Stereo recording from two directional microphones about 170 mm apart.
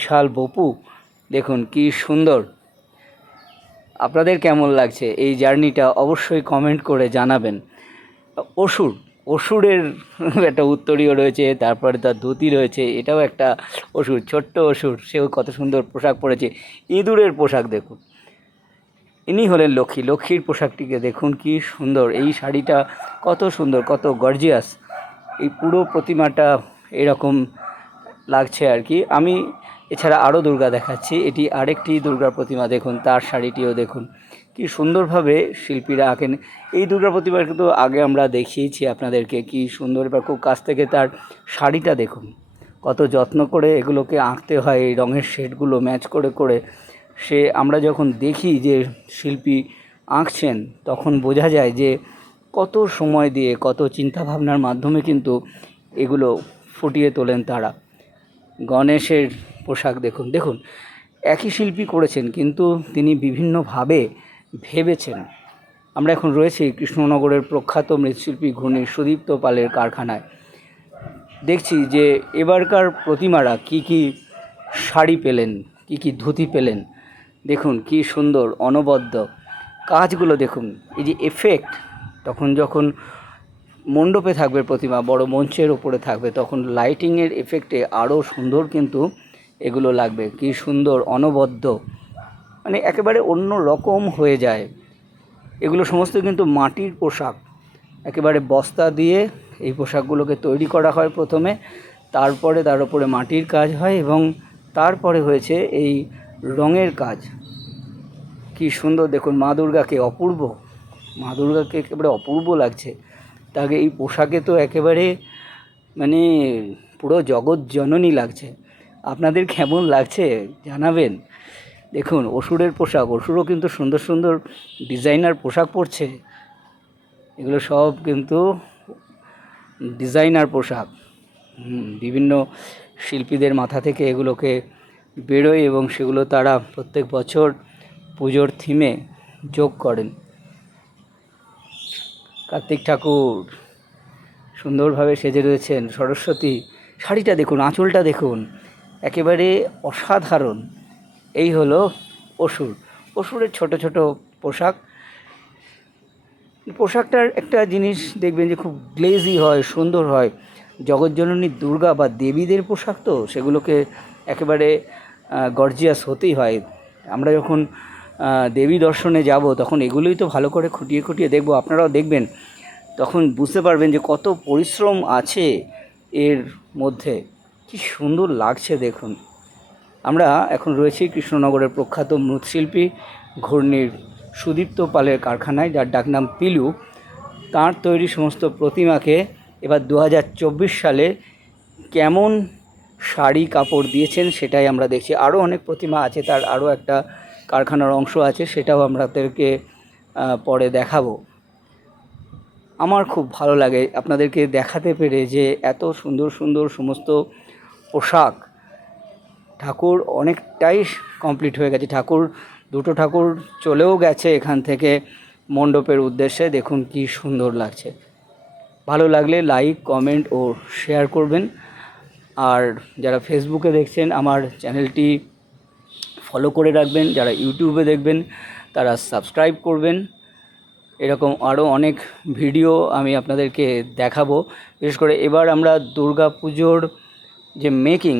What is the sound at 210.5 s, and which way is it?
Speech, 5° left (ahead or behind).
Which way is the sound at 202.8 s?
10° left (ahead or behind).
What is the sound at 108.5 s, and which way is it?
Speech, 5° left (ahead or behind).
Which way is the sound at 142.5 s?
10° left (ahead or behind).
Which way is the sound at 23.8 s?
10° left (ahead or behind).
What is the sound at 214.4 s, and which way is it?
Speech, 5° left (ahead or behind).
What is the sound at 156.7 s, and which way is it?
A man's voice, 5° left (ahead or behind).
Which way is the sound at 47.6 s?
10° left (ahead or behind).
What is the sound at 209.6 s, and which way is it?
Speech, 5° left (ahead or behind).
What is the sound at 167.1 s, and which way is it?
Speech, 5° left (ahead or behind).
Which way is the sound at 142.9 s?
5° left (ahead or behind).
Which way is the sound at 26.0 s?
10° left (ahead or behind).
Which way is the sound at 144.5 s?
10° left (ahead or behind).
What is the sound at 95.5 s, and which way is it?
Speech, 5° left (ahead or behind).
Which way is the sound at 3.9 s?
Centre (ahead or behind).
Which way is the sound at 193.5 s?
5° left (ahead or behind).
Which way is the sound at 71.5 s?
10° left (ahead or behind).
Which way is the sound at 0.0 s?
10° left (ahead or behind).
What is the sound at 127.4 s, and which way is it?
Speech, 5° left (ahead or behind).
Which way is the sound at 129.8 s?
5° left (ahead or behind).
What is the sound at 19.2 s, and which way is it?
Speech, 10° left (ahead or behind).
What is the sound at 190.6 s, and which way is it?
Speech, 5° left (ahead or behind).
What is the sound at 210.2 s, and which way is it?
A man's voice, 15° left (ahead or behind).